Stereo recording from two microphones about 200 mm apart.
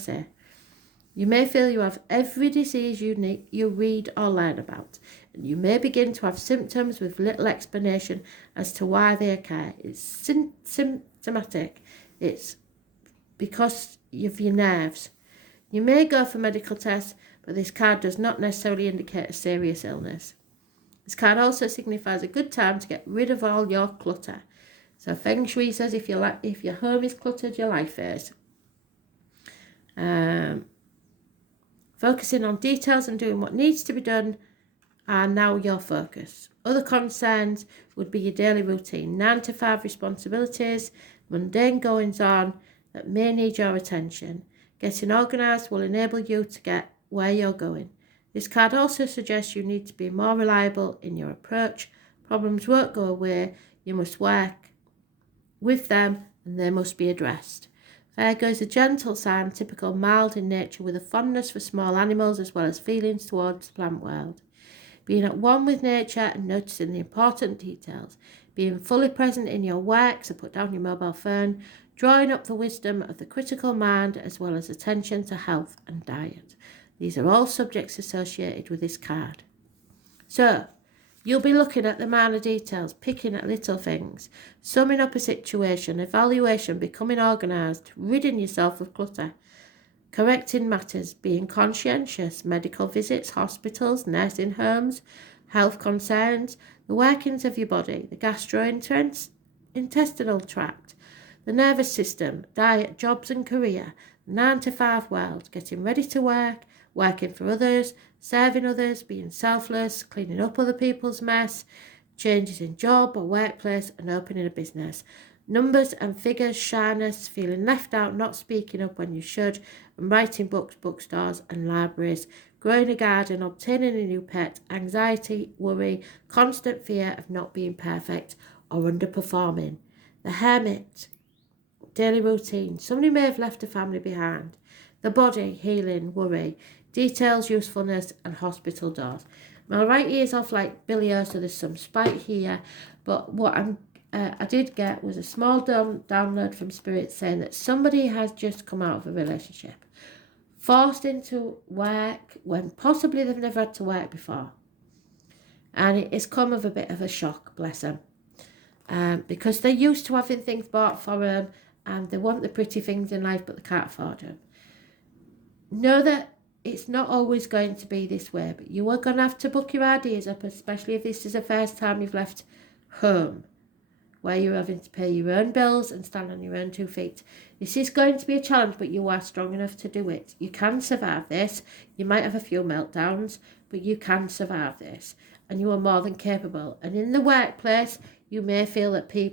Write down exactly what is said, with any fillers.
You may feel you have every disease you need, you read or learn about, and you may begin to have symptoms with little explanation as to why they occur. It's sim- symptomatic. It's because of your nerves. You may go for medical tests, but this card does not necessarily indicate a serious illness. This card also signifies a good time to get rid of all your clutter. So Feng Shui says if, you like, if your home is cluttered, your life is. Um, focusing on details and doing what needs to be done are now your focus. Other concerns would be your daily routine, nine to five responsibilities, mundane goings on that may need your attention. Getting organised will enable you to get where you're going. This card also suggests you need to be more reliable in your approach. Problems won't go away. You must work with them and they must be addressed. Virgo is a gentle sign, typical mild in nature, with a fondness for small animals as well as feelings towards the plant world. Being at one with nature and noticing the important details. Being fully present in your work, so put down your mobile phone. Drawing up the wisdom of the critical mind as well as attention to health and diet. These are all subjects associated with this card. So, you'll be looking at the minor details, picking at little things, summing up a situation, evaluation, becoming organised, ridding yourself of clutter, correcting matters, being conscientious, medical visits, hospitals, nursing homes, health concerns, the workings of your body, the gastrointestinal tract, the nervous system, diet, jobs and career, nine to five world, getting ready to work, working for others, serving others, being selfless, cleaning up other people's mess, changes in job or workplace and opening a business. Numbers and figures, shyness, feeling left out, not speaking up when you should, and writing books, bookstores and libraries, growing a garden, obtaining a new pet, anxiety, worry, constant fear of not being perfect or underperforming. The Hermit, daily routine. Somebody may have left a family behind. The body, healing, worry, details, usefulness and hospital doors. My right ear's off like Billy O, so there's some spike here, but what I'm Uh, I did get was a small down, download from Spirit saying that somebody has just come out of a relationship, forced into work when possibly they've never had to work before. And it, it's come of a bit of a shock, bless them. Um, because they're used to having things bought for them and they want the pretty things in life but they can't afford them. Know that it's not always going to be this way, but you are going to have to book your ideas up, especially if this is the first time you've left home, where you're having to pay your own bills and stand on your own two feet. This is going to be a challenge, but you are strong enough to do it. You can survive this. You might have a few meltdowns, but you can survive this. And you are more than capable. And in the workplace, you may feel that people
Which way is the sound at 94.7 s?
55° right (ahead or behind).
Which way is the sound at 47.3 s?
50° right (ahead or behind).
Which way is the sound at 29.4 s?
50° right (ahead or behind).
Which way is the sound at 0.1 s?
55° right (ahead or behind).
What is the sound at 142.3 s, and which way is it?
Speech, 55° right (ahead or behind).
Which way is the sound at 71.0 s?
55° right (ahead or behind).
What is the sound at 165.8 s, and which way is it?
Speech, 50° right (ahead or behind).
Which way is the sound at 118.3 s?
55° right (ahead or behind).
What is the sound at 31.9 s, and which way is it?
A woman's voice, 55° right (ahead or behind).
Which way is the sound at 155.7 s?
55° right (ahead or behind).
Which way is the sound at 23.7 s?
55° right (ahead or behind).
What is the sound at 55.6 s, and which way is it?
Speech, 55° right (ahead or behind).